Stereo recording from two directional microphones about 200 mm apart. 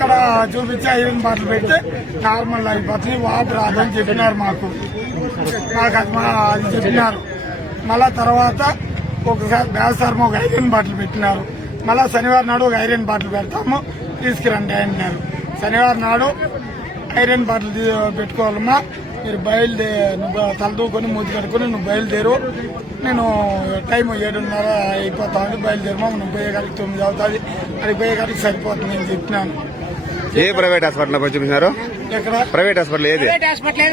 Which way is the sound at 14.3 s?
5° right (ahead or behind).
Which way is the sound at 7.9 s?
10° right (ahead or behind).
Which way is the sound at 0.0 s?
10° right (ahead or behind).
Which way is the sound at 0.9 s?
10° right (ahead or behind).